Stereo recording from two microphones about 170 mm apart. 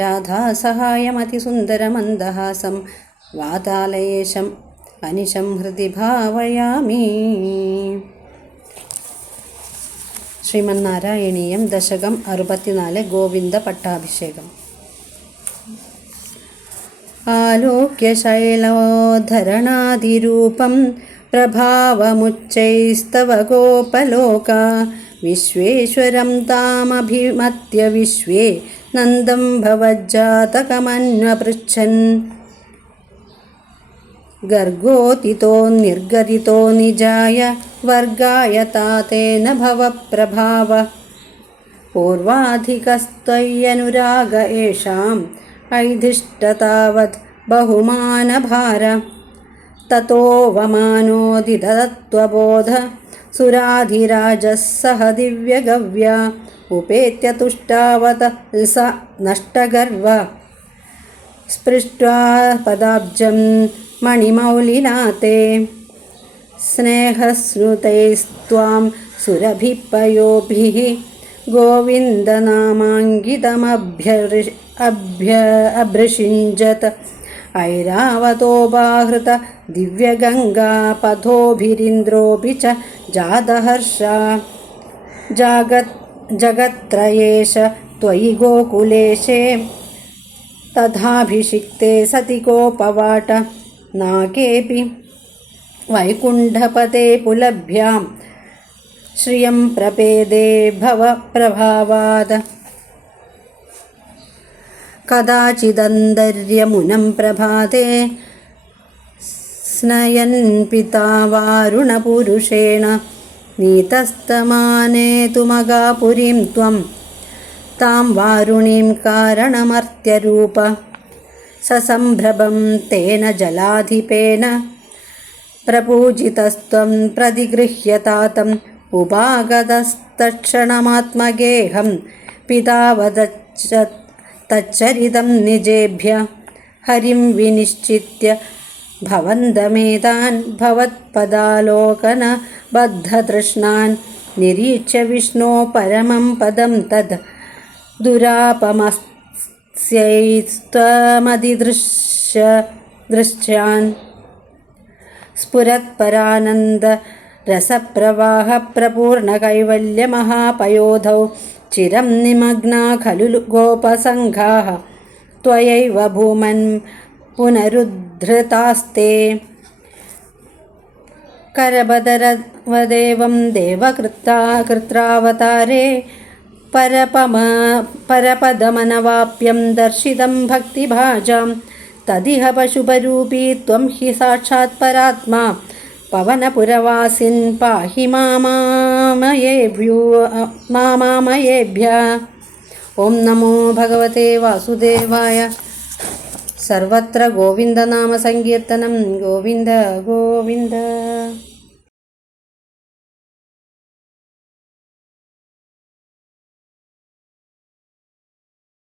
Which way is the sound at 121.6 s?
15° left (ahead or behind).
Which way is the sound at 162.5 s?
10° left (ahead or behind).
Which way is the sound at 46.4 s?
15° left (ahead or behind).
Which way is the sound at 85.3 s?
10° left (ahead or behind).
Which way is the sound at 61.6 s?
10° left (ahead or behind).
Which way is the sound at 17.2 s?
20° left (ahead or behind).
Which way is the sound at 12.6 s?
15° left (ahead or behind).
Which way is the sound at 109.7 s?
15° left (ahead or behind).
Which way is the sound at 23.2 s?
20° left (ahead or behind).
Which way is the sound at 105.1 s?
15° left (ahead or behind).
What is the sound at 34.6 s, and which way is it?
Speech, 15° left (ahead or behind).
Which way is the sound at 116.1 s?
15° left (ahead or behind).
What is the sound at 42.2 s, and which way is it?
Speech, 10° left (ahead or behind).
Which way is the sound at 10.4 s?
15° left (ahead or behind).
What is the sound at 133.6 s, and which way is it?
A woman's voice, 15° left (ahead or behind).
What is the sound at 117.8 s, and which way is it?
A woman's voice, 15° left (ahead or behind).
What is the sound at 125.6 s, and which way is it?
A woman's voice, 10° left (ahead or behind).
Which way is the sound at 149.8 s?
10° left (ahead or behind).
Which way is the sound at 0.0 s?
15° left (ahead or behind).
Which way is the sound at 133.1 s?
5° right (ahead or behind).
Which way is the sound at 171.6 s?
5° left (ahead or behind).